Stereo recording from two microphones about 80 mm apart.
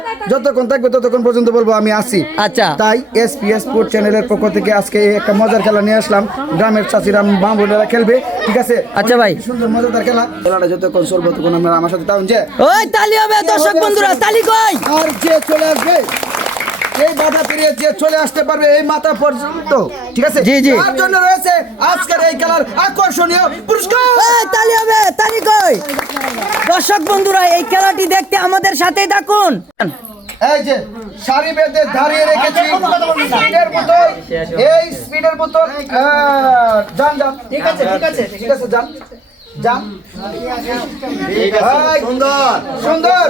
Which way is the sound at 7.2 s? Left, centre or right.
Centre.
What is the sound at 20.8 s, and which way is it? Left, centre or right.
Speech, right.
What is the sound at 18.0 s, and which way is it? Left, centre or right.
Speech, right.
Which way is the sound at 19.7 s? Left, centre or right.
Right.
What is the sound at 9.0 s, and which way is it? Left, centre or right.
Speech, right.